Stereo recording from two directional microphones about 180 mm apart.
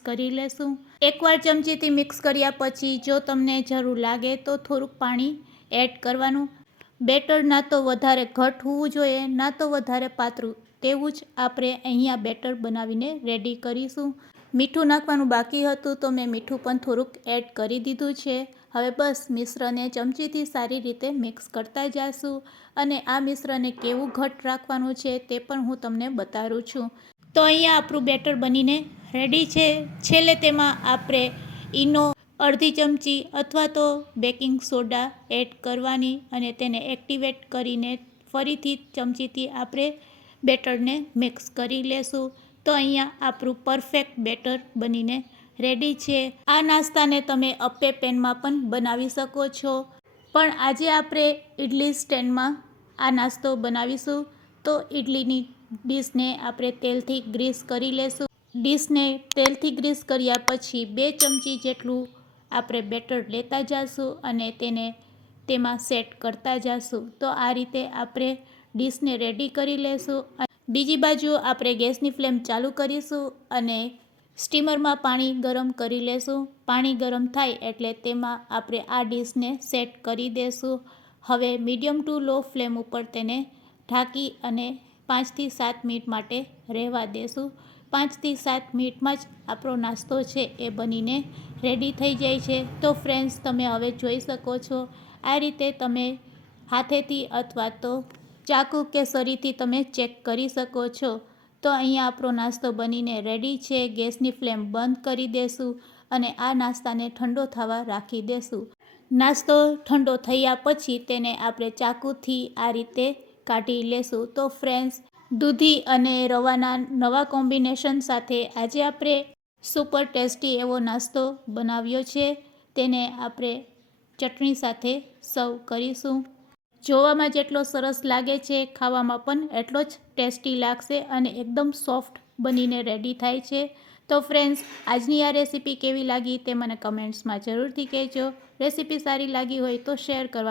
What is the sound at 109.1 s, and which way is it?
A woman's voice, 35° left (ahead or behind).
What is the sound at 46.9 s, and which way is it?
A woman's voice, 30° left (ahead or behind).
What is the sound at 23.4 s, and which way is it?
A woman's voice, 20° left (ahead or behind).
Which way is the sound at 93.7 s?
25° left (ahead or behind).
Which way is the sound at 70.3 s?
30° left (ahead or behind).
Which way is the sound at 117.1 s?
30° left (ahead or behind).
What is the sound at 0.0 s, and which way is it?
A woman's voice, 25° left (ahead or behind).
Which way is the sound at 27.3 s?
35° left (ahead or behind).